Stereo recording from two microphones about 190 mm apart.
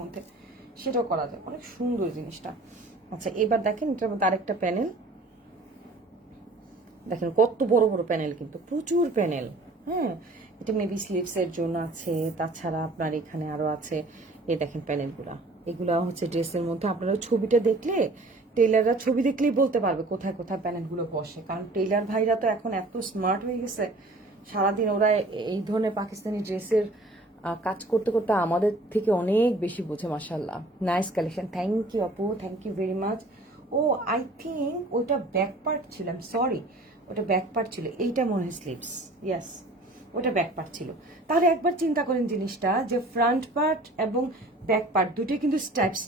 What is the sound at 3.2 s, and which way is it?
A woman's voice, 45° right (ahead or behind).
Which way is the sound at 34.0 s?
50° right (ahead or behind).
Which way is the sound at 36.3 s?
55° right (ahead or behind).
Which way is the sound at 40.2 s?
45° right (ahead or behind).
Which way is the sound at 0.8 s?
50° right (ahead or behind).